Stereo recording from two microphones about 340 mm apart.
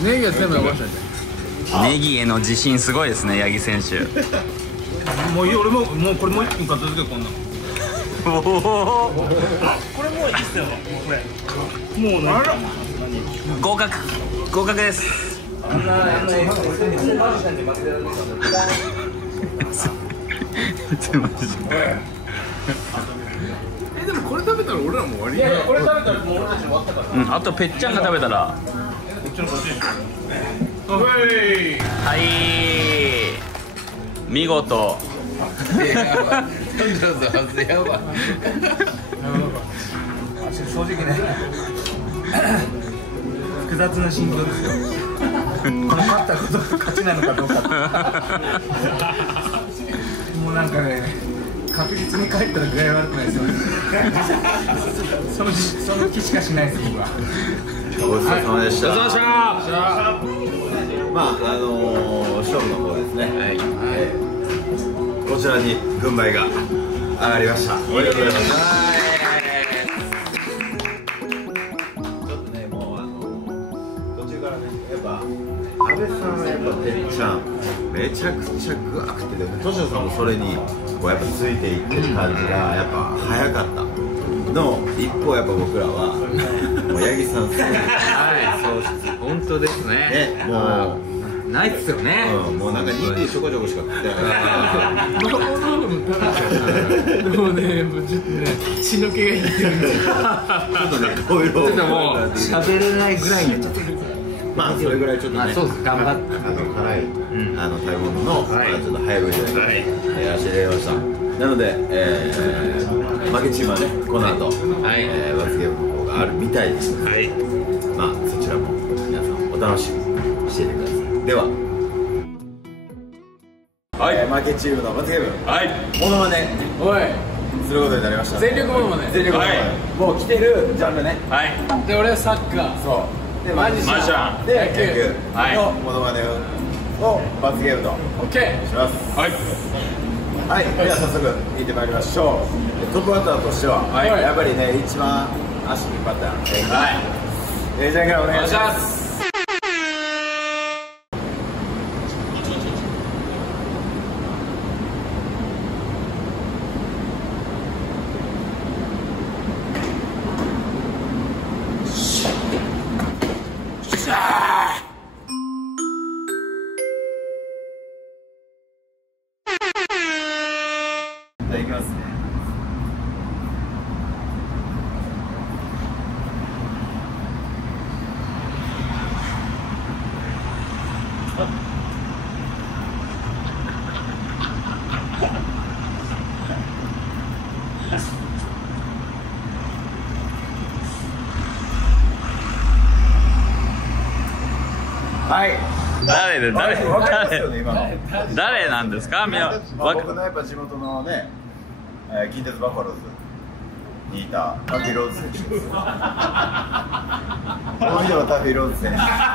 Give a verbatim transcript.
ネギは全部伸ばしたんじゃん。ネギへの自信すごいですね、八木選手。もういい、俺ももうこれもう一品片付けこんなの。おお。これもういいっすよね。これ。もうなんか合格合格です。あんなあの全然マジなんて負けてられないから。全然マジ。えでもこれ食べたら俺らも終わり。いやいやこれ食べたらもう俺たち終わったから。うん、あとぺっちゃんが食べたら。こっちのこっちでしょ。はい、見事。正直ね、複雑な心境ですよ。この勝ったことが勝ちなのかどうか。もうなんかね、確実に帰ったら具合悪くないですよ。そのその気しかしないです僕は。ごちそうさまでした。ごちそうさまでした。まああの勝負の方ですね。はい。こちらに軍配が上がりました。おめでとうございます。ちょっとねもうあの途中からねやっぱ安倍さんはやっぱてりちゃんめちゃくちゃグワくてね、トシノさんもそれにこうやっぱついていってる感じがやっぱ早かったの一方、やっぱ僕らはもう八木さんはいそう本当ですね。ねもうないっすよね。もうなんか人気ちょこちょこしか食ってない。でもね、もうちょっとね、血の気がいってるんですよ。ちょっとね、こういうのちょっともう喋れないぐらいにちょっとまあそれぐらいちょっとね、そうです頑張ってあの辛いあの食べ物のちょっと早食いでやらせていただきました。なので負けチームはねこの後罰ゲームの方があるみたいですので、まあそちらも皆さんお楽しみにしていてください。では、はい、えー、負けチームの罰ゲーム、はい、モノマネおいすることになりました。全力モノマネ、全力モノマネ、もう来てるジャンルね。はい。で俺はサッカー、そうでマジシャンで野球のモノマネを罰ゲームとオッケーします。はいはい、では早速見てまいりましょう。トップバッターとしてはやっぱりね一番足引っ張ったはい、えー、じゃあからお願いします。いきますね。はい。誰で誰誰誰なんですか？みんな僕のやっぱ地元のね。近鉄バファローズにいたタフィー・ローズ選手です。この人がタフィー・ローズ選手。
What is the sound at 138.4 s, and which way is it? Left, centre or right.
A man's voice, centre.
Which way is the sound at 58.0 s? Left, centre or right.
Centre.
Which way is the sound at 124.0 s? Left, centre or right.
Centre.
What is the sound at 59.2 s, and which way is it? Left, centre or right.
A man's voice, centre.